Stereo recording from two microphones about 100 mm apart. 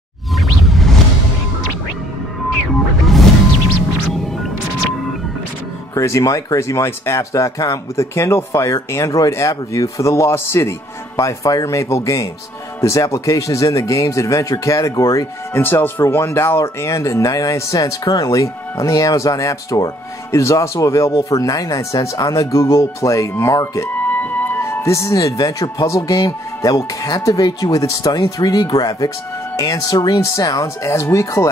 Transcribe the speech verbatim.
Crazy Mike, Crazy Mikes Apps dot com with a Kindle Fire Android app review for The Lost City by Fire Maple Games. This application is in the games adventure category and sells for one dollar and ninety-nine cents currently on the Amazon App Store. It is also available for ninety-nine cents on the Google Play Market. This is an adventure puzzle game that will captivate you with its stunning three D graphics and serene sounds as we collect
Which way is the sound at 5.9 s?
30° left (ahead or behind).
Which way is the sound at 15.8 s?
25° left (ahead or behind).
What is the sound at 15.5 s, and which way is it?
Speech, 20° left (ahead or behind).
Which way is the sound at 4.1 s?
5° left (ahead or behind).